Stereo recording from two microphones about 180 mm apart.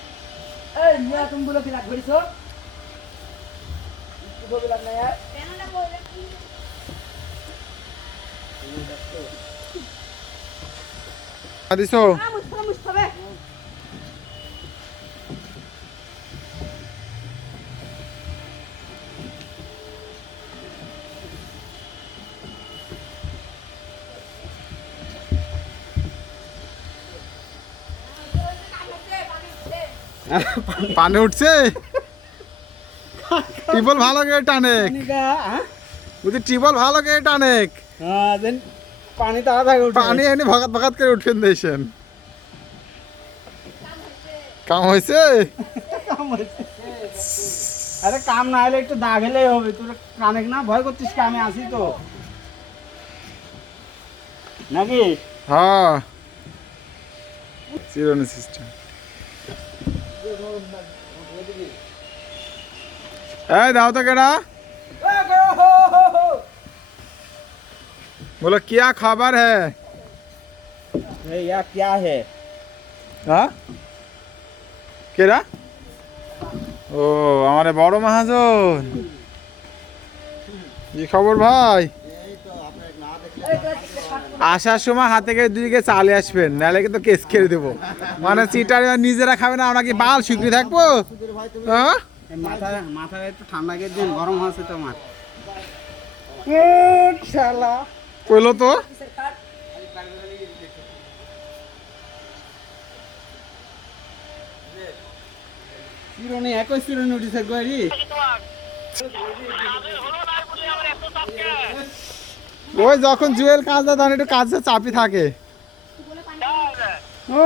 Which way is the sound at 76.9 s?
5° right (ahead or behind).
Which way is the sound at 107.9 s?
45° left (ahead or behind).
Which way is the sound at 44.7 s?
5° right (ahead or behind).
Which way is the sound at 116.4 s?
45° left (ahead or behind).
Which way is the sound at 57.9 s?
10° right (ahead or behind).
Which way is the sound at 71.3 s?
10° right (ahead or behind).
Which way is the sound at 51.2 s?
25° right (ahead or behind).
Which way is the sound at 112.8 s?
Centre (ahead or behind).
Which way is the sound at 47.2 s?
10° right (ahead or behind).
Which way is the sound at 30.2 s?
5° right (ahead or behind).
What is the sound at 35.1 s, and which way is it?
A woman's voice, 10° left (ahead or behind).